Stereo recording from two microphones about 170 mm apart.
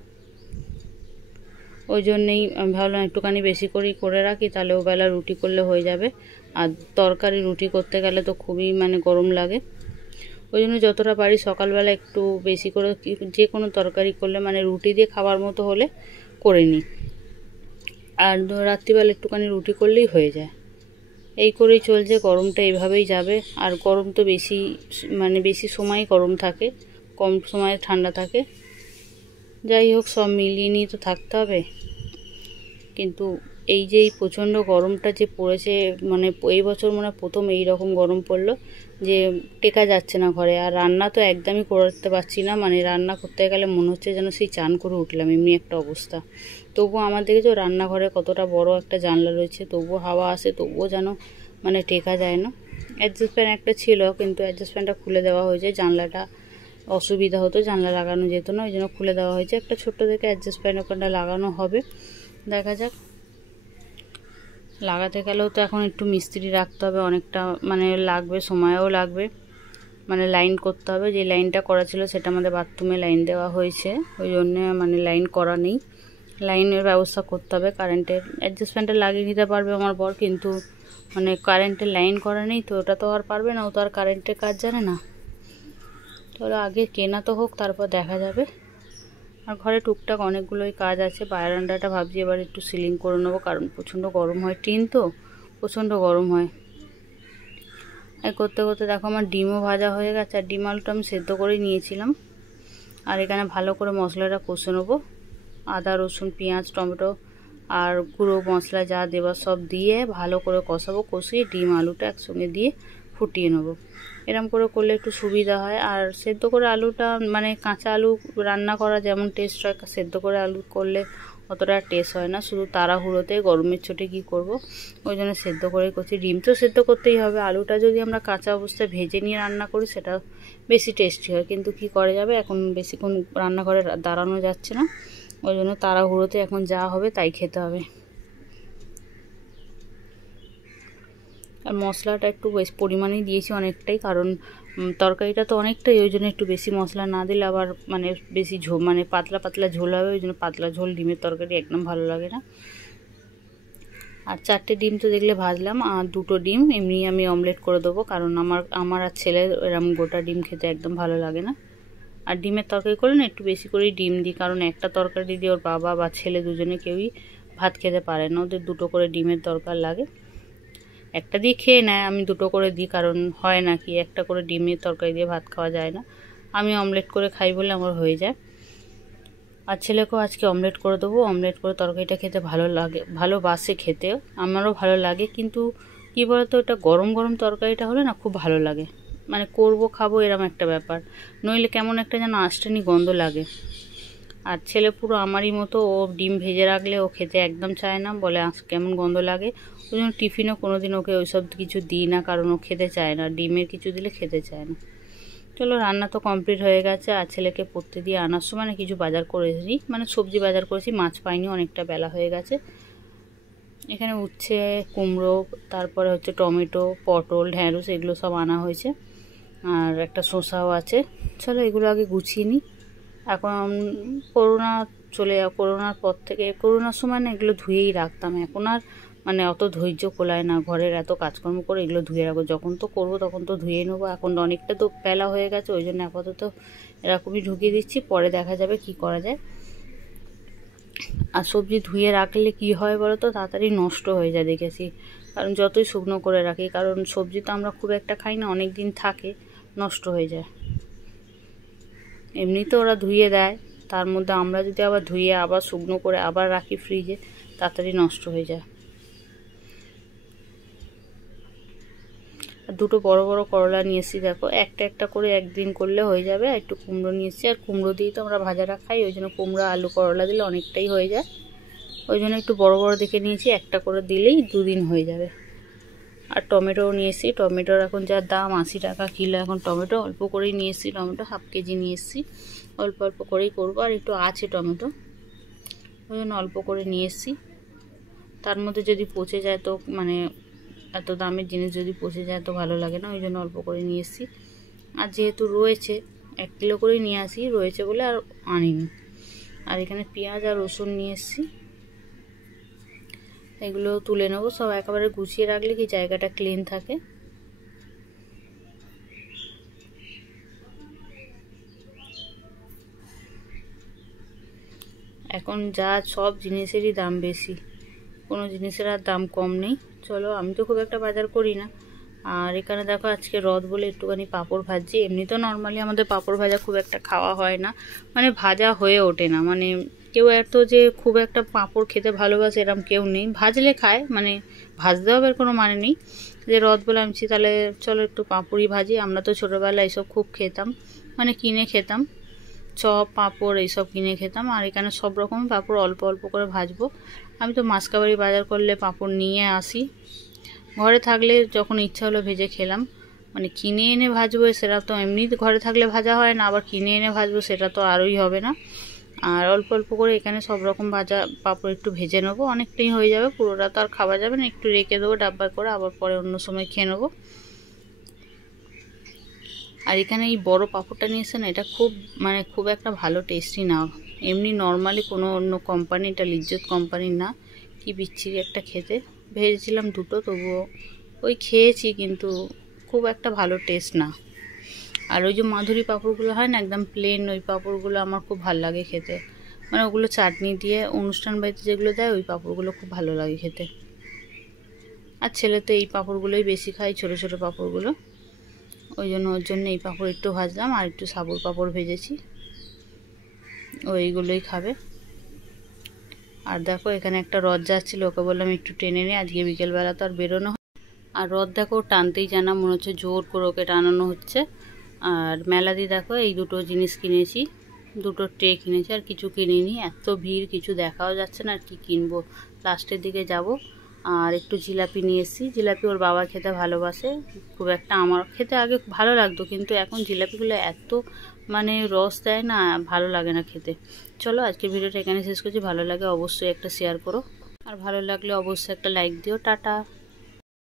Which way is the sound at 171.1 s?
10° right (ahead or behind).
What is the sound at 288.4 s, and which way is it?
Speech, 15° right (ahead or behind).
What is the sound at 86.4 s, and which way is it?
Speech, 20° right (ahead or behind).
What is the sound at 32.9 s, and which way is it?
Speech, 15° right (ahead or behind).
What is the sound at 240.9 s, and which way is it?
Speech, 10° right (ahead or behind).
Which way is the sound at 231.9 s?
15° right (ahead or behind).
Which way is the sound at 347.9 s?
25° right (ahead or behind).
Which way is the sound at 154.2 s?
20° right (ahead or behind).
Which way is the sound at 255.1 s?
15° right (ahead or behind).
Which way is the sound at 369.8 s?
25° right (ahead or behind).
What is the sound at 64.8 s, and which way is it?
Speech, 25° right (ahead or behind).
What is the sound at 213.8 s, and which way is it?
Speech, 15° right (ahead or behind).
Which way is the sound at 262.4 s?
15° right (ahead or behind).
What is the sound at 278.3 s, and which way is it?
Speech, 15° right (ahead or behind).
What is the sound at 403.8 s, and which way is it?
Speech, 20° right (ahead or behind).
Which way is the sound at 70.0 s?
15° right (ahead or behind).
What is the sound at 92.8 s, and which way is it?
Speech, 10° right (ahead or behind).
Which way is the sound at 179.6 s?
15° right (ahead or behind).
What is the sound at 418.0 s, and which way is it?
Speech, 15° right (ahead or behind).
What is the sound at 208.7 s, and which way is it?
Speech, 10° right (ahead or behind).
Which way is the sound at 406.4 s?
25° right (ahead or behind).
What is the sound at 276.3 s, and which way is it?
Speech, 10° right (ahead or behind).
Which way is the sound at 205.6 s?
10° right (ahead or behind).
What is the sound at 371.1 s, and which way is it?
Speech, 20° right (ahead or behind).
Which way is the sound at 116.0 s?
10° right (ahead or behind).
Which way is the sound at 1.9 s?
15° right (ahead or behind).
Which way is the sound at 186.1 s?
10° right (ahead or behind).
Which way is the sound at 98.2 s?
15° right (ahead or behind).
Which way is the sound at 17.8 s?
20° right (ahead or behind).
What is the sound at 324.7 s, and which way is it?
A woman's voice, 10° right (ahead or behind).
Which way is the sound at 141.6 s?
25° right (ahead or behind).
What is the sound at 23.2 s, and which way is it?
Speech, 15° right (ahead or behind).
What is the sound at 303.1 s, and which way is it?
Speech, 15° right (ahead or behind).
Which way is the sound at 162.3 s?
10° right (ahead or behind).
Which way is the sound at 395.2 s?
20° right (ahead or behind).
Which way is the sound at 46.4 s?
15° right (ahead or behind).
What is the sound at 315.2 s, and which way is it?
Speech, 15° right (ahead or behind).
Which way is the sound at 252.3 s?
15° right (ahead or behind).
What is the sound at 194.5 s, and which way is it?
Speech, 10° right (ahead or behind).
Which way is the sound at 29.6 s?
20° right (ahead or behind).